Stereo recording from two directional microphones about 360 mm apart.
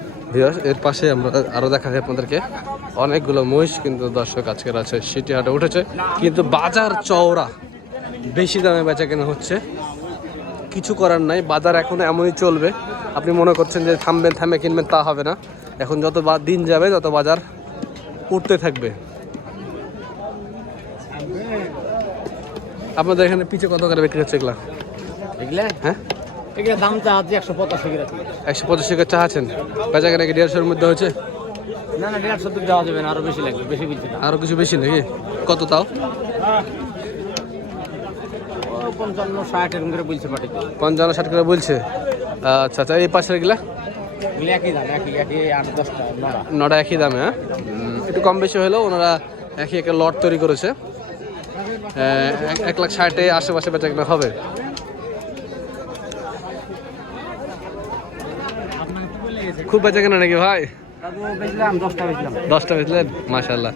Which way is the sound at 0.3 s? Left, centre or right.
Centre.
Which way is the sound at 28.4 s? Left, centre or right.
Centre.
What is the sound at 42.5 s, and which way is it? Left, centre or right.
Speech, centre.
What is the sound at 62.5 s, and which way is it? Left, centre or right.
Speech, centre.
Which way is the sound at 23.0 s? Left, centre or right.
Centre.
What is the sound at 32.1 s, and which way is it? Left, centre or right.
Speech, centre.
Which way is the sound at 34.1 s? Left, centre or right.
Centre.